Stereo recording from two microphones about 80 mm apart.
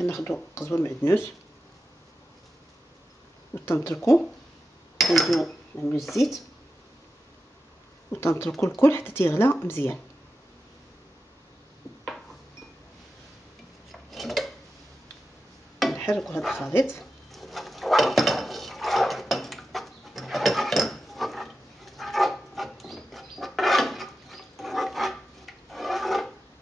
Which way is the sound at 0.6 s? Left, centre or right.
Left.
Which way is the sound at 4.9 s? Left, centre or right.
Centre.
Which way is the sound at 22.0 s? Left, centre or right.
Centre.